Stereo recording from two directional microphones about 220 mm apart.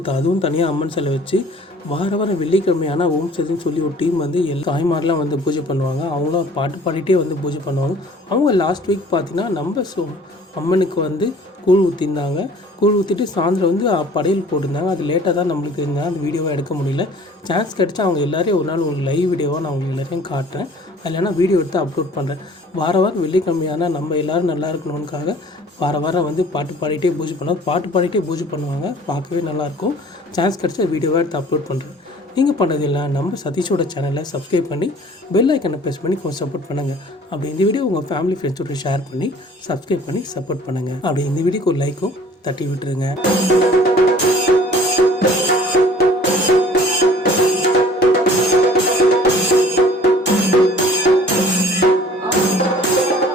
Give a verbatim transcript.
அதுவும் தனியாக அம்மன் சிலை வச்சு வார வாரம் வெள்ளிக்கிழமையான ஓம் சக்தின்னு சொல்லி ஒரு டீம் வந்து எல்லா தாய்மாரெலாம் வந்து பூஜை பண்ணுவாங்க. அவங்களும் பாட்டு பாடிட்டே வந்து பூஜை பண்ணுவாங்க. அவங்க லாஸ்ட் வீக் பார்த்திங்கன்னா நம்ம ஸோ அம்மனுக்கு வந்து கூழ் ஊற்றிருந்தாங்க. கூழ் ஊற்றிட்டு சாயந்தரம் வந்து படையல் போட்டிருந்தாங்க. அது லேட்டாக தான் நம்மளுக்கு இருந்தால் அந்த வீடியோவாக எடுக்க முடியல. சான்ஸ் கிடச்சா அவங்க எல்லோரையும் ஒரு நாள் ஒரு லைவ் வீடியோவாக நான் அவங்க எல்லாரையும் காட்டுறேன். இல்லைனா வீடியோ எடுத்து அப்லோட் பண்ணுறேன். வார வாரம் வெள்ளிக்கிழமையான நம்ம எல்லோரும் நல்லா இருக்கணும்னுக்காக வார வாரம் வந்து பாட்டு பாடிட்டே பூஜை பண்ணுவாங்க. பாட்டு பாடிட்டே பூஜை பண்ணுவாங்க. பார்க்கவே நல்லாயிருக்கும். சான்ஸ் கிடச்சா வீடியோவாக எடுத்து அப்லோட் பண்ணுறேன். நீங்கள் பண்ணதில்லை நம்ம சதீஷோட சேனலை சப்ஸ்கிரைப் பண்ணி பெல் ஐக்கனை ப்ரெஸ் பண்ணி கொஞ்சம் சப்போர்ட் பண்ணுங்கள். அப்படி இந்த வீடியோ உங்கள் ஃபேமிலி ஃப்ரெண்ட்ஸோட ஷேர் பண்ணி சப்ஸ்கிரைப் பண்ணி சப்போர்ட் பண்ணுங்கள். அப்படி இந்த வீடியோக்கு ஒரு லைக்கும் தட்டி விட்டுருங்க.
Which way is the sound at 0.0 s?
25° left (ahead or behind).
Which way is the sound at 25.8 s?
20° left (ahead or behind).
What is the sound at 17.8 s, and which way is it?
A man's voice, 20° left (ahead or behind).